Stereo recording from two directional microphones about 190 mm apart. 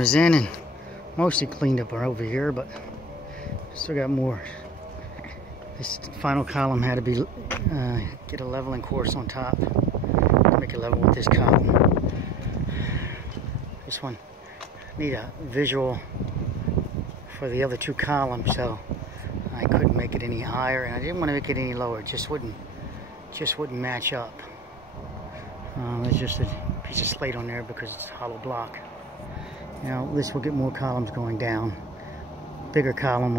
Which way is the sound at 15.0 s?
10° right (ahead or behind).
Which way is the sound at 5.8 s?
Centre (ahead or behind).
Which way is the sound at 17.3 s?
10° right (ahead or behind).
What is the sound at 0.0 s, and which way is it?
A man's voice, 5° left (ahead or behind).